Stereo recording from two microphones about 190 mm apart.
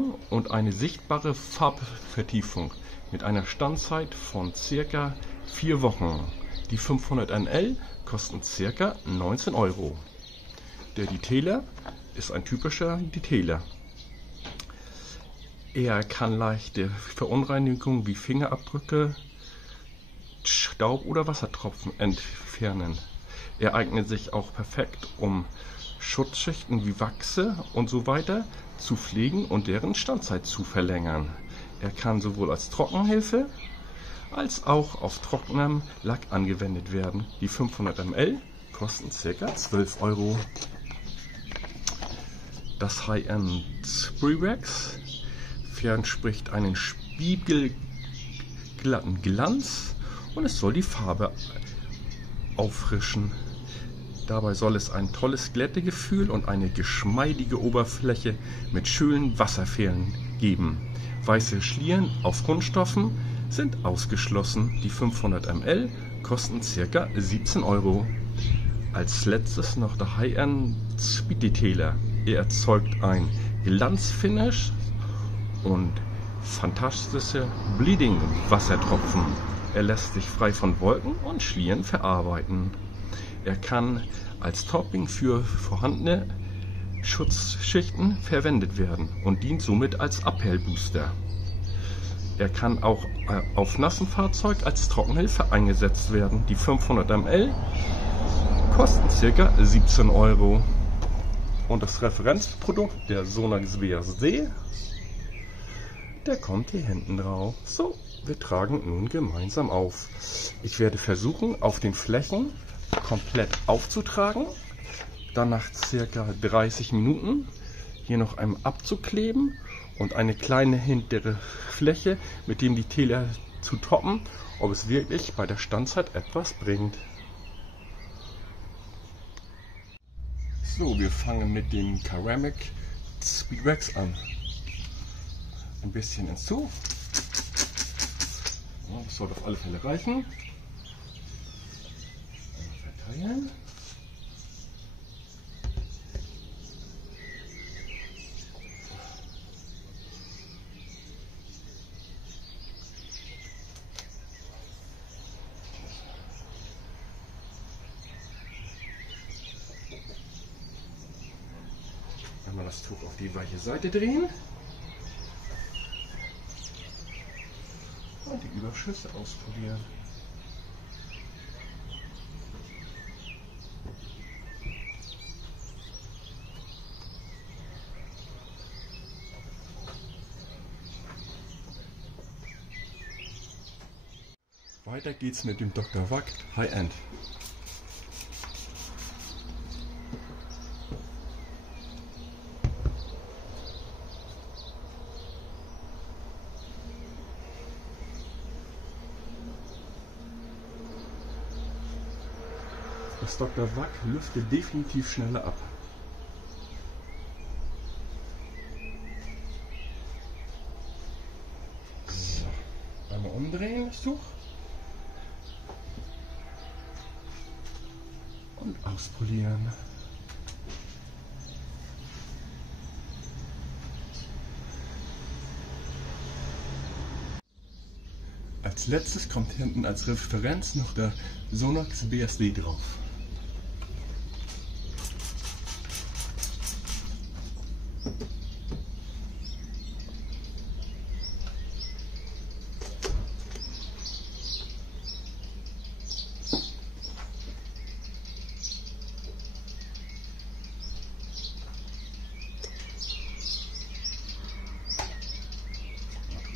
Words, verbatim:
und eine sichtbare Farbvertiefung mit einer Standzeit von ca. vier Wochen. Die fünfhundert Milliliter kosten ca. neunzehn Euro. Der Detailer ist ein typischer Detailer. Er kann leichte Verunreinigungen wie Fingerabdrücke, Staub oder Wassertropfen entfernen. Er eignet sich auch perfekt, um Schutzschichten wie Wachse und so weiter zu pflegen und deren Standzeit zu verlängern. Er kann sowohl als Trockenhilfe als auch auf trockenem Lack angewendet werden. Die fünfhundert Milliliter kosten ca. zwölf Euro. Das High-End Spray Wax verspricht einen spiegelglatten Glanz und es soll die Farbe auffrischen. Dabei soll es ein tolles Glättegefühl und eine geschmeidige Oberfläche mit schönen Wasserfällen geben. Weiße Schlieren auf Kunststoffen sind ausgeschlossen. Die fünfhundert Milliliter kosten ca. siebzehn Euro. Als letztes noch der High-End Speed Detailer. Er erzeugt ein Glanzfinish und fantastische Bleeding Wassertropfen. Er lässt sich frei von Wolken und Schlieren verarbeiten. Er kann als Topping für vorhandene Schutzschichten verwendet werden und dient somit als Abhellbooster. Er kann auch auf nassen Fahrzeug als Trockenhilfe eingesetzt werden. Die fünfhundert Milliliter kosten ca. siebzehn Euro. Und das Referenzprodukt, der Sonax W S D, der kommt hier hinten drauf. So, wir tragen nun gemeinsam auf. Ich werde versuchen, auf den Flächen komplett aufzutragen, dann nach ca. dreißig Minuten hier noch einmal abzukleben und eine kleine hintere Fläche mit dem Detailer zu toppen, ob es wirklich bei der Standzeit etwas bringt. So, wir fangen mit dem Ceramic Speed Wax an. Ein bisschen hinzu. Ja, das sollte auf alle Fälle reichen. Einmal verteilen. Einmal das Tuch auf die weiche Seite drehen. Und die Überschüsse ausprobieren. Weiter geht's mit dem Doktor Wack High-End. Das Doktor Wack lüftet definitiv schneller ab. So, einmal umdrehen das Tuch und auspolieren. Als letztes kommt hinten als Referenz noch der Sonax W S D drauf.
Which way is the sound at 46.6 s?
Centre (ahead or behind).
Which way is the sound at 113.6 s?
10° left (ahead or behind).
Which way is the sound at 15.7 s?
5° left (ahead or behind).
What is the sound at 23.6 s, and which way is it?
Speech, 5° left (ahead or behind).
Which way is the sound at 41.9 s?
Centre (ahead or behind).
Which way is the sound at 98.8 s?
10° left (ahead or behind).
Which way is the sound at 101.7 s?
10° left (ahead or behind).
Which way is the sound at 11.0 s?
Centre (ahead or behind).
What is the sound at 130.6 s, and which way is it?
Speech, 45° left (ahead or behind).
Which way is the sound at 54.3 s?
Centre (ahead or behind).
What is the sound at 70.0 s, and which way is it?
Speech, 5° left (ahead or behind).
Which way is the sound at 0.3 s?
5° left (ahead or behind).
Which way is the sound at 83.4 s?
5° left (ahead or behind).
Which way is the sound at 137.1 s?
15° left (ahead or behind).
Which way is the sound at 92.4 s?
5° left (ahead or behind).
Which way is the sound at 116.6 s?
5° left (ahead or behind).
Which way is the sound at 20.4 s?
5° left (ahead or behind).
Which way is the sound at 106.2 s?
10° left (ahead or behind).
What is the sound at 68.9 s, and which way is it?
Speech, 5° right (ahead or behind).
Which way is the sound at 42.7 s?
Centre (ahead or behind).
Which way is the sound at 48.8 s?
Centre (ahead or behind).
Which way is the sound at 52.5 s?
Centre (ahead or behind).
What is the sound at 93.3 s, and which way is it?
Speech, 5° left (ahead or behind).